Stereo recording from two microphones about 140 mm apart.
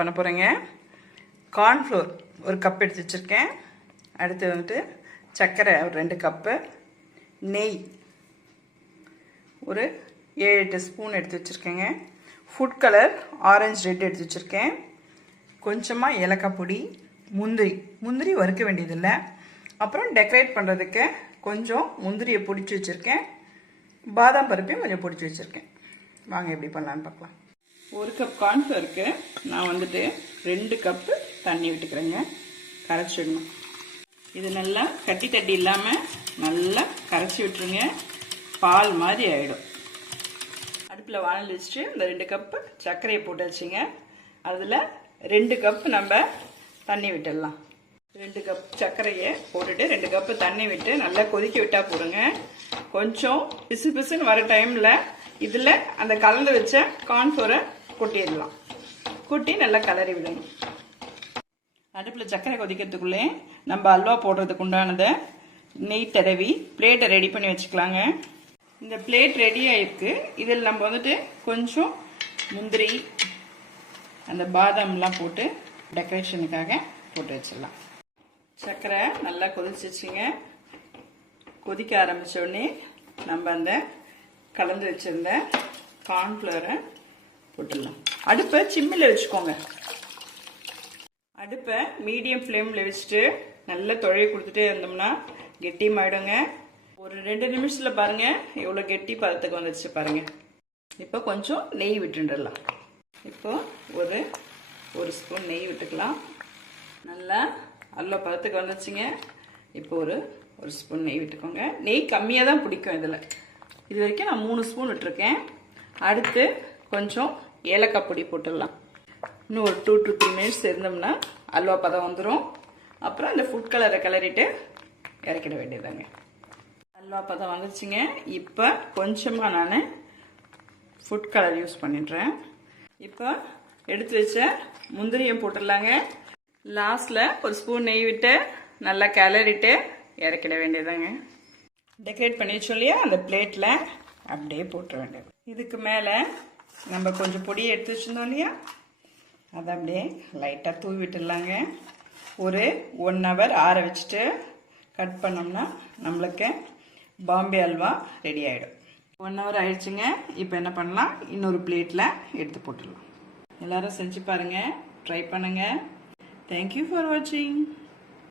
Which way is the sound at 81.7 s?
50° right (ahead or behind).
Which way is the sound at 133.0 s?
50° right (ahead or behind).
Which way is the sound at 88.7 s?
40° right (ahead or behind).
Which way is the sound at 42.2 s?
45° right (ahead or behind).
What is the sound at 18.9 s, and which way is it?
Speech, 5° right (ahead or behind).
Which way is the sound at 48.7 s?
45° right (ahead or behind).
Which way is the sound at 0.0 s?
Centre (ahead or behind).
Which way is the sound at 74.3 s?
55° right (ahead or behind).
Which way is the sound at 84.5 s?
60° right (ahead or behind).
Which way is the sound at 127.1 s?
45° right (ahead or behind).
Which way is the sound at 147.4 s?
60° right (ahead or behind).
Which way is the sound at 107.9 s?
50° right (ahead or behind).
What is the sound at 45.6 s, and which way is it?
Speech, 35° right (ahead or behind).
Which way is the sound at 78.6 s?
55° right (ahead or behind).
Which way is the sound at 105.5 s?
50° right (ahead or behind).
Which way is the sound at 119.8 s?
35° right (ahead or behind).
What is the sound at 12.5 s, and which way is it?
Speech, centre (ahead or behind).